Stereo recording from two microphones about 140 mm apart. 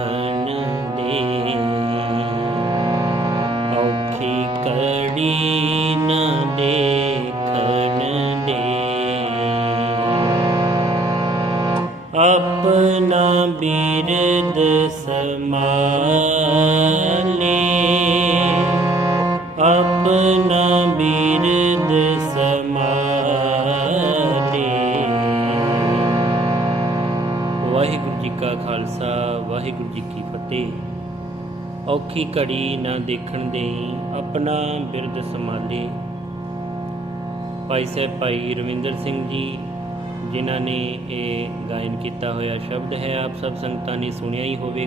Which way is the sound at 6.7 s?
50° right (ahead or behind).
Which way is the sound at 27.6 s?
45° right (ahead or behind).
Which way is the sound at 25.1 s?
30° right (ahead or behind).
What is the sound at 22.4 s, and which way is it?
Music, 60° right (ahead or behind).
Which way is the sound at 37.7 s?
45° right (ahead or behind).